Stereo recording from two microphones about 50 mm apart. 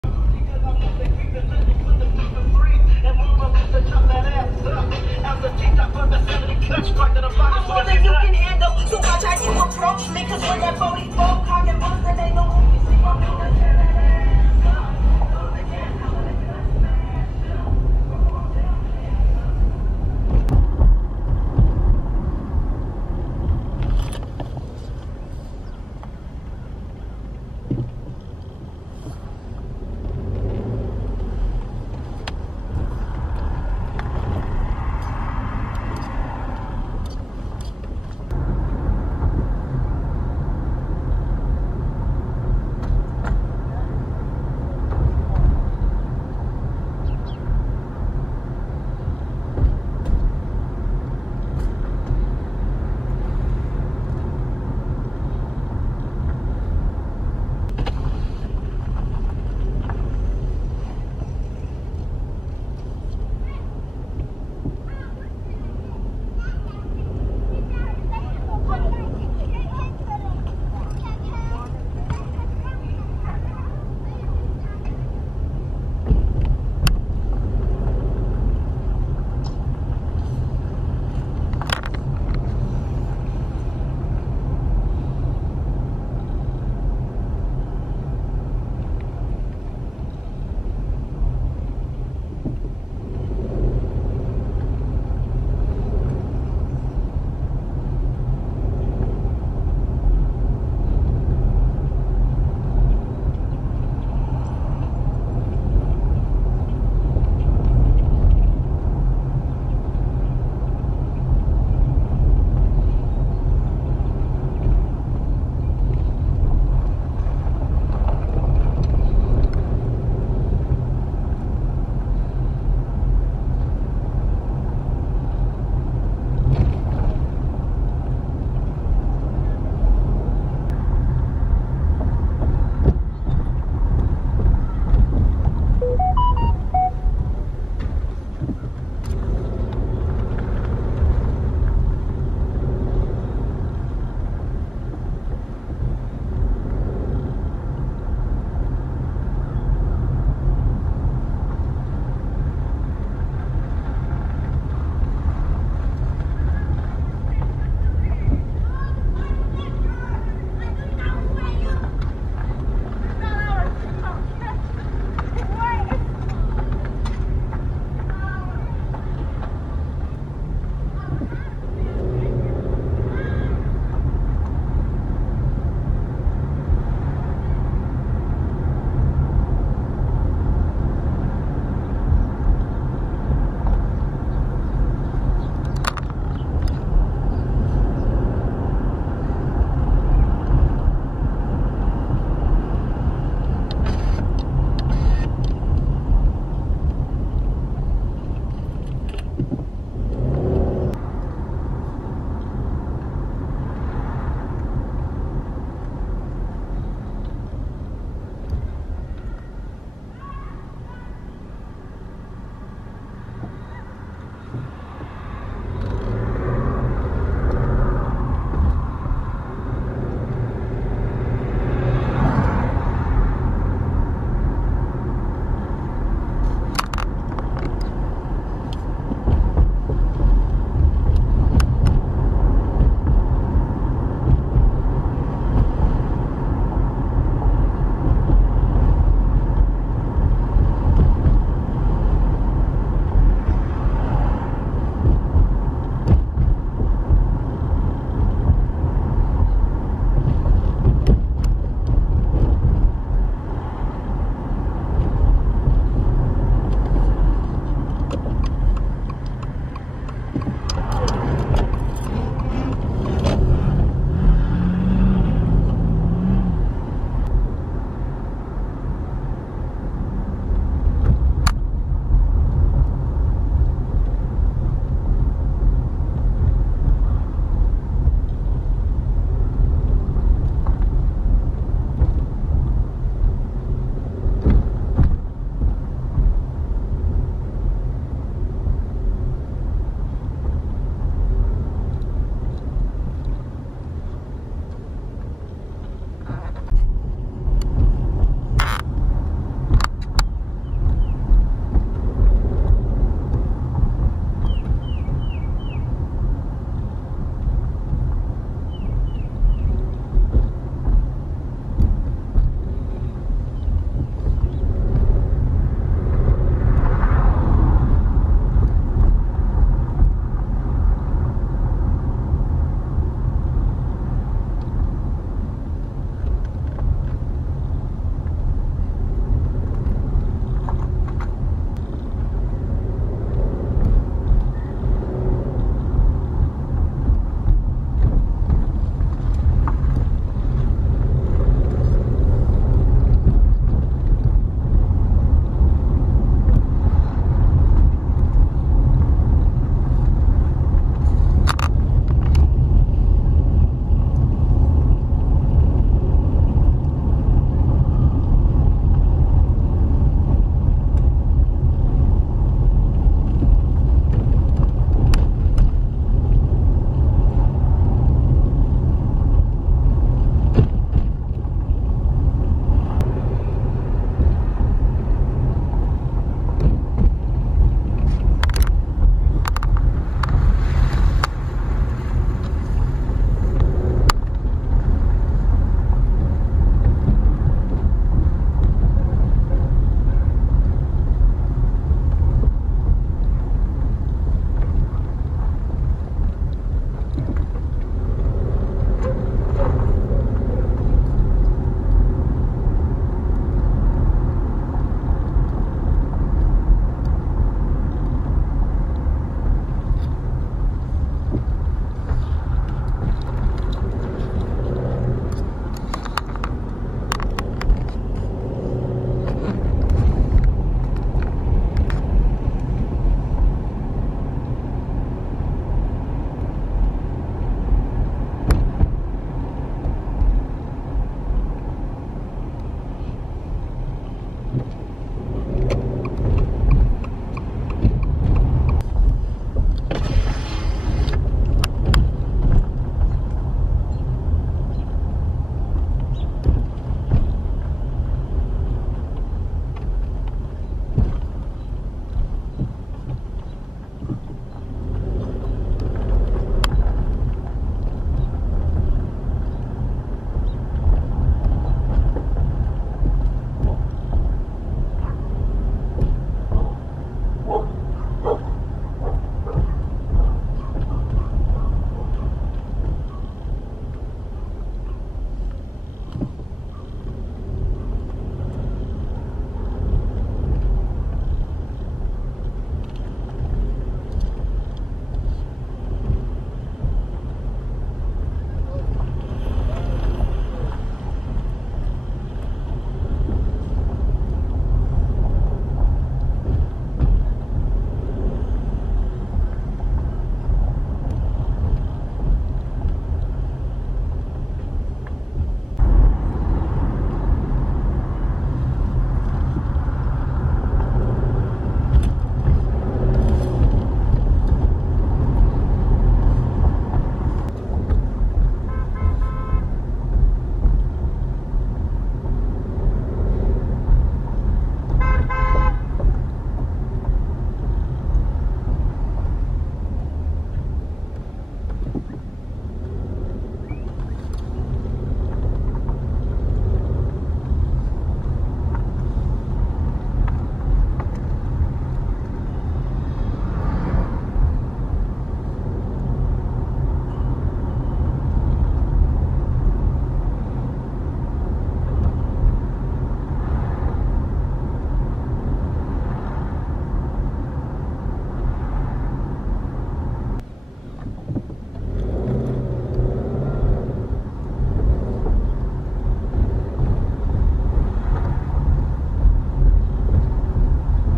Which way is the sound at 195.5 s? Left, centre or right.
Centre.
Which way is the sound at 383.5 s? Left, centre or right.
Centre.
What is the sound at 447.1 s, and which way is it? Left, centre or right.
Vehicle, centre.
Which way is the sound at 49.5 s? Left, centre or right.
Centre.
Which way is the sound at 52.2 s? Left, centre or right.
Centre.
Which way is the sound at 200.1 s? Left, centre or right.
Centre.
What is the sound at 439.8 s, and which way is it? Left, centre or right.
Vehicle, centre.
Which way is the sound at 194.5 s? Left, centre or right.
Centre.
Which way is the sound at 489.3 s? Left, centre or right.
Centre.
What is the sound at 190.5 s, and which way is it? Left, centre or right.
Vehicle, centre.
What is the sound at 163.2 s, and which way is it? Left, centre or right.
Vehicle, centre.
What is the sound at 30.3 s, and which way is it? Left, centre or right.
Vehicle, centre.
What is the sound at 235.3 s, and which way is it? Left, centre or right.
Vehicle, centre.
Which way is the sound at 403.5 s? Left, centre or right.
Centre.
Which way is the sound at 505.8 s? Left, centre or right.
Centre.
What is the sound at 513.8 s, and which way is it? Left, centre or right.
Vehicle, centre.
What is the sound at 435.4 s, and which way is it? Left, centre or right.
Vehicle, centre.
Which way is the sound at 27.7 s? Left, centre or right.
Centre.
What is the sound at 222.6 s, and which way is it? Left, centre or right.
Vehicle, centre.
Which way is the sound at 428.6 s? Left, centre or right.
Centre.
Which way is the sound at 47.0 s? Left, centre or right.
Centre.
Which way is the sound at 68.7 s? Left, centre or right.
Centre.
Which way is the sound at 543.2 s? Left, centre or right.
Centre.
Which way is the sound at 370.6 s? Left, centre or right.
Centre.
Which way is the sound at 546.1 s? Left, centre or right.
Centre.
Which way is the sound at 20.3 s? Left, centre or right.
Centre.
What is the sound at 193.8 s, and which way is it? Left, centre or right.
Vehicle, centre.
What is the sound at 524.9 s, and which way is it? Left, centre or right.
Car, centre.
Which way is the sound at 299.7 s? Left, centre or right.
Left.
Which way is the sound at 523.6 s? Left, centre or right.
Centre.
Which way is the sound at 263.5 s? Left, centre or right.
Centre.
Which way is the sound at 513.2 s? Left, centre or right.
Centre.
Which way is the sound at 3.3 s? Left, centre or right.
Centre.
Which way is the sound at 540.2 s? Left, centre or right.
Centre.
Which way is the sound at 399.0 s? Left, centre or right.
Centre.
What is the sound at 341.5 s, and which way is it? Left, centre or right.
Vehicle, left.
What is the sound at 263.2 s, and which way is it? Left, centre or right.
Vehicle, centre.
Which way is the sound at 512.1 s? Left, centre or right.
Centre.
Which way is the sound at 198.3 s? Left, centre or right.
Centre.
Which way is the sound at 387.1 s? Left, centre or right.
Centre.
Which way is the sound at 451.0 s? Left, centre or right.
Centre.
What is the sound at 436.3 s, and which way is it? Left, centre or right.
Boat, centre.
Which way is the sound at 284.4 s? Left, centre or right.
Centre.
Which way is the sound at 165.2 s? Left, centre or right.
Centre.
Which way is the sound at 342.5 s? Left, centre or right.
Centre.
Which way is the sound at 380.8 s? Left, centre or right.
Centre.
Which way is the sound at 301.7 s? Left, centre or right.
Centre.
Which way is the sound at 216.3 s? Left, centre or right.
Centre.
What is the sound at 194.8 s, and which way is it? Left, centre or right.
Vehicle, centre.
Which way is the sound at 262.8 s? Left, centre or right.
Centre.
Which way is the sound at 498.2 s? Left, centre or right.
Centre.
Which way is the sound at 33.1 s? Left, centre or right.
Centre.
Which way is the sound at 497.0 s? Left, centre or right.
Centre.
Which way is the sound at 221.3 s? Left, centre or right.
Centre.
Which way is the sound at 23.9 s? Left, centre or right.
Centre.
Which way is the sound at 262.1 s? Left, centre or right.
Centre.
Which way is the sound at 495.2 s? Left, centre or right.
Centre.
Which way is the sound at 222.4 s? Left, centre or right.
Centre.